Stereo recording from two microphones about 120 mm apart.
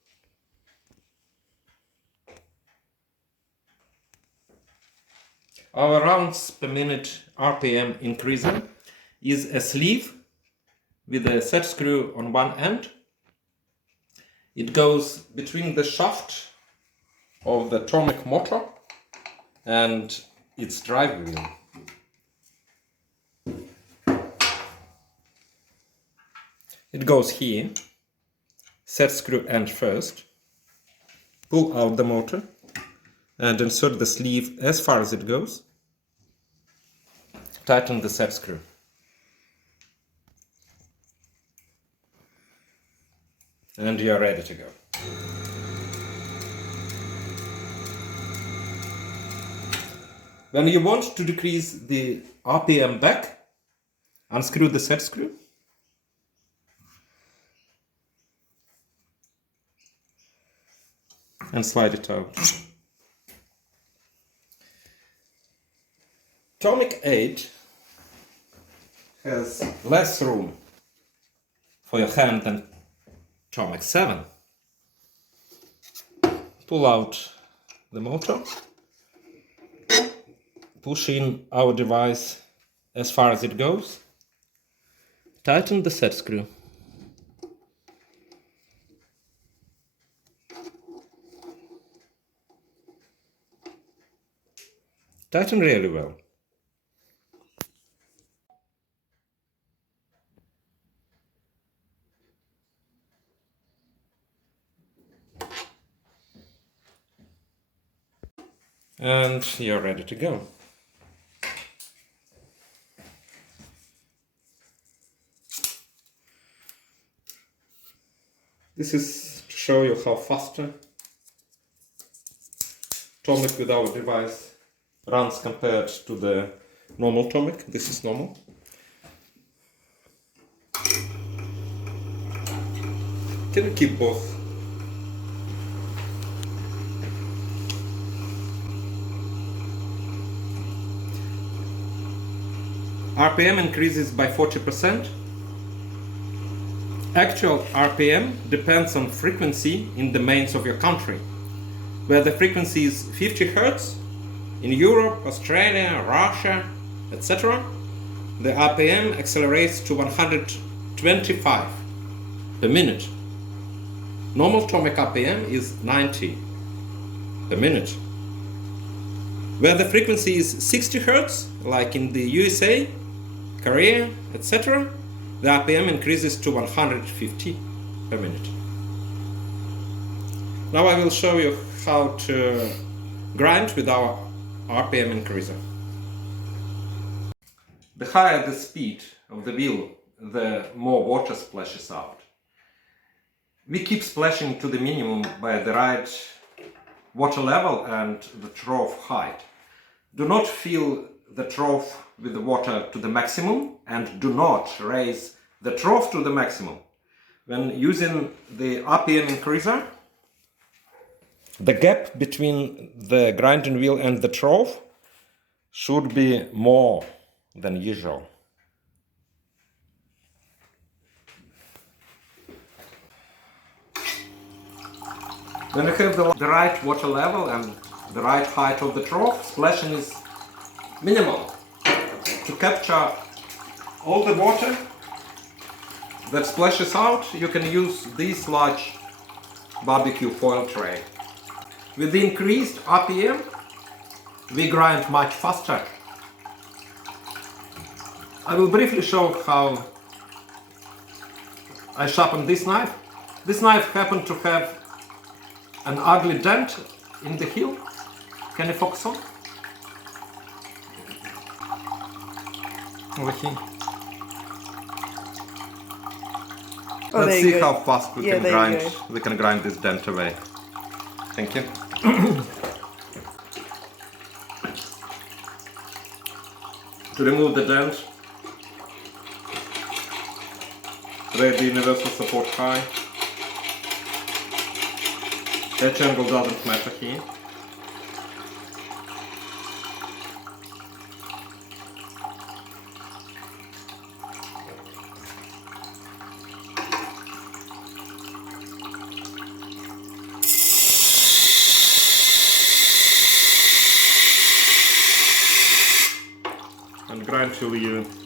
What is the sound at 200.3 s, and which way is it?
Speech, 25° right (ahead or behind).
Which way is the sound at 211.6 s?
70° right (ahead or behind).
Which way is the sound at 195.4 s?
15° right (ahead or behind).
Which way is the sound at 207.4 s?
25° right (ahead or behind).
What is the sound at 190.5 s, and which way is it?
Speech, 25° right (ahead or behind).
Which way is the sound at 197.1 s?
25° right (ahead or behind).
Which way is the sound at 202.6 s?
25° right (ahead or behind).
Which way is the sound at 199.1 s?
25° right (ahead or behind).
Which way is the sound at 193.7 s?
25° right (ahead or behind).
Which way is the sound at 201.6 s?
15° right (ahead or behind).